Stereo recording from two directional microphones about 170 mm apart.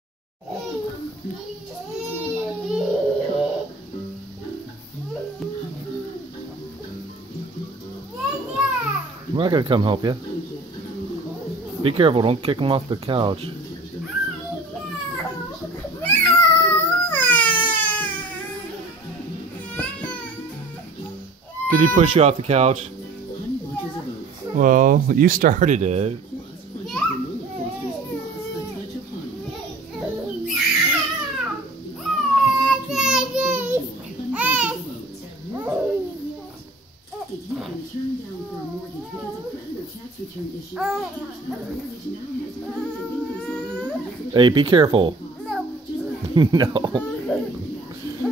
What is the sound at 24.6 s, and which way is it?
Speech, 50° right (ahead or behind).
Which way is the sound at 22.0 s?
40° right (ahead or behind).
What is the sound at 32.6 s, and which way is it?
Child singing, 5° right (ahead or behind).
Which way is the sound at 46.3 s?
25° right (ahead or behind).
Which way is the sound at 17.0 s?
10° left (ahead or behind).